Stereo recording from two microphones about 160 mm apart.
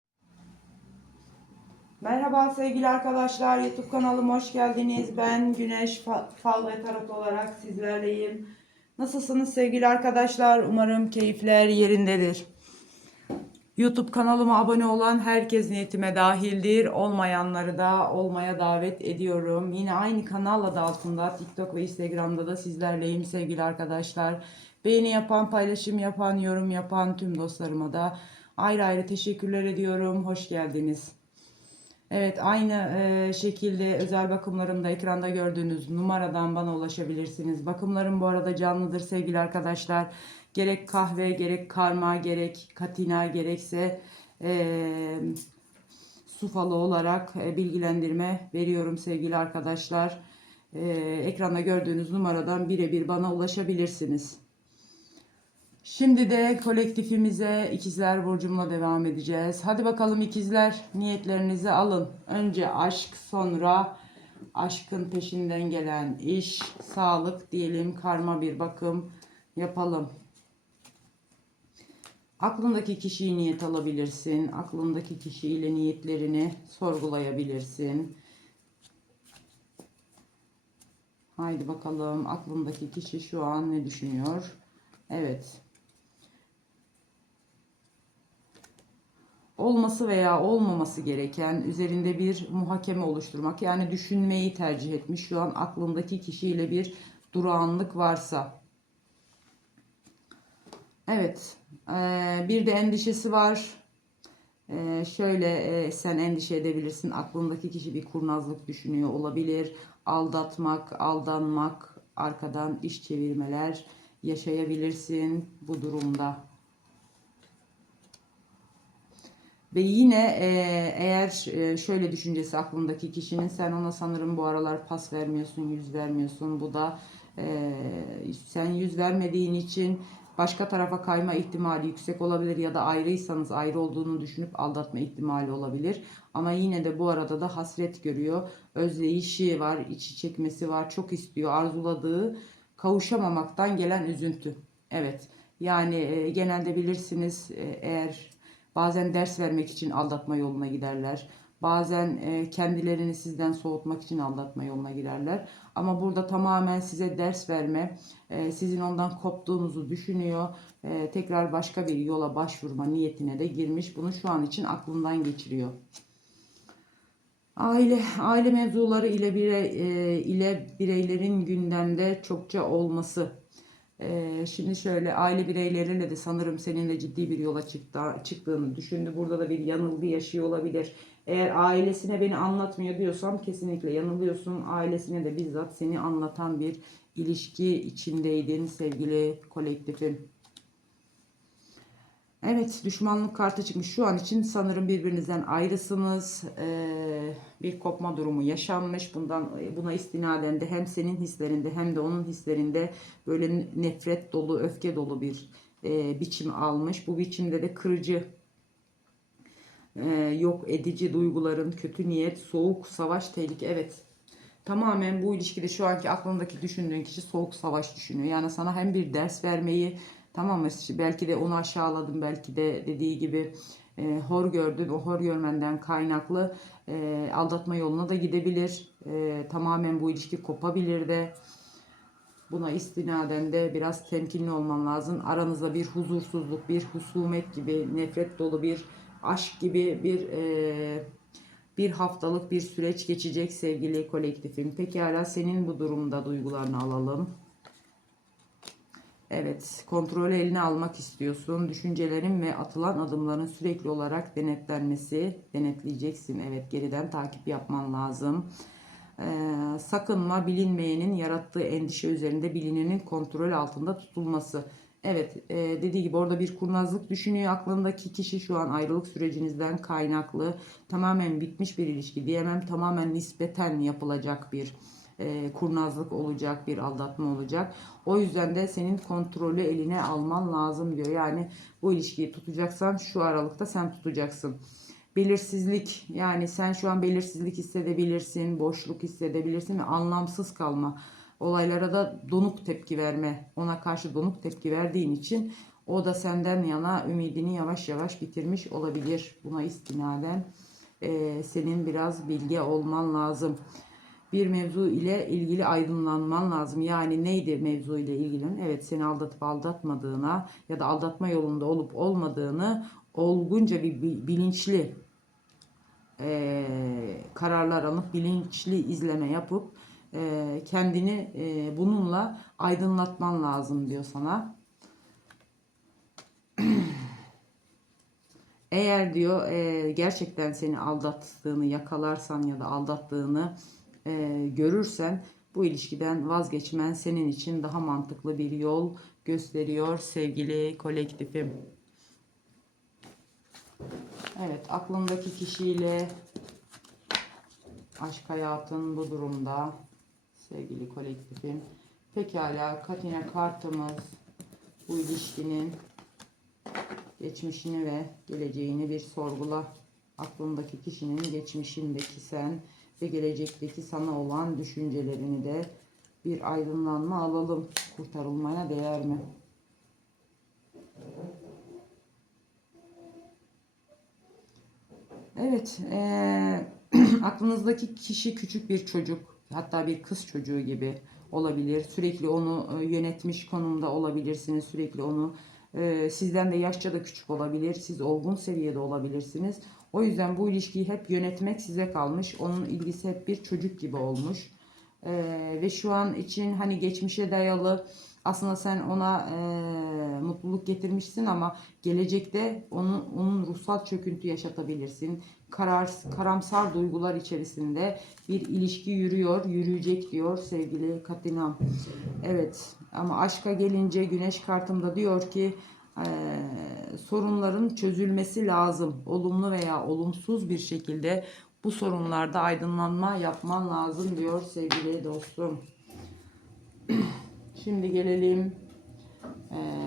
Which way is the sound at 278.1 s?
20° right (ahead or behind).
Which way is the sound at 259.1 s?
15° right (ahead or behind).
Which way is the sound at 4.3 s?
20° right (ahead or behind).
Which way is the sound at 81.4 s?
25° right (ahead or behind).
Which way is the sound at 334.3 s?
20° right (ahead or behind).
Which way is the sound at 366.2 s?
20° right (ahead or behind).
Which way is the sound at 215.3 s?
25° right (ahead or behind).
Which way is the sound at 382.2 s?
25° right (ahead or behind).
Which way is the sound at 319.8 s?
20° right (ahead or behind).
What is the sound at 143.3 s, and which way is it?
Speech, 25° right (ahead or behind).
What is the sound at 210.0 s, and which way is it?
Speech, 20° right (ahead or behind).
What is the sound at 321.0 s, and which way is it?
Speech, 20° right (ahead or behind).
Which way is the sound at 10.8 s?
55° right (ahead or behind).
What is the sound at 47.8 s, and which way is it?
Speech, 20° right (ahead or behind).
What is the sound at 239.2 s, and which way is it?
A woman's voice, 20° right (ahead or behind).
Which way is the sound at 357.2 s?
20° right (ahead or behind).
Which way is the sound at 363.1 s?
20° right (ahead or behind).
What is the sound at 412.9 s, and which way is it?
Speech, 20° right (ahead or behind).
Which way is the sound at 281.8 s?
20° right (ahead or behind).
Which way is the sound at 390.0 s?
25° right (ahead or behind).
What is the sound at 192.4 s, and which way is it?
Speech, 20° right (ahead or behind).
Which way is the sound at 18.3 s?
35° right (ahead or behind).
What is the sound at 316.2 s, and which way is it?
Speech, 20° right (ahead or behind).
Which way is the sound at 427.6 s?
25° right (ahead or behind).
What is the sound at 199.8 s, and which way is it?
Speech, 20° right (ahead or behind).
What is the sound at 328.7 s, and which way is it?
Speech, 15° right (ahead or behind).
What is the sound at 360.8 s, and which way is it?
Speech, 20° right (ahead or behind).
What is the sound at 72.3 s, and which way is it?
Speech, 25° right (ahead or behind).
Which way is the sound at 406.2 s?
25° right (ahead or behind).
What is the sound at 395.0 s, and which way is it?
Speech, 25° right (ahead or behind).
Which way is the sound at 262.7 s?
15° right (ahead or behind).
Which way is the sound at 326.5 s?
20° right (ahead or behind).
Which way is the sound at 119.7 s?
20° right (ahead or behind).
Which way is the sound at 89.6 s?
25° right (ahead or behind).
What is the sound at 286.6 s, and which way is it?
Speech, 20° right (ahead or behind).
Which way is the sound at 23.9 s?
30° right (ahead or behind).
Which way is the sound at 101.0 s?
20° right (ahead or behind).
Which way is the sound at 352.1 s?
25° right (ahead or behind).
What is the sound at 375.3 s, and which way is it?
Speech, 20° right (ahead or behind).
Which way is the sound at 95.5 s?
25° right (ahead or behind).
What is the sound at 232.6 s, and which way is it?
Speech, 20° right (ahead or behind).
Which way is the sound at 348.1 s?
25° right (ahead or behind).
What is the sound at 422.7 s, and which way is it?
Speech, 20° right (ahead or behind).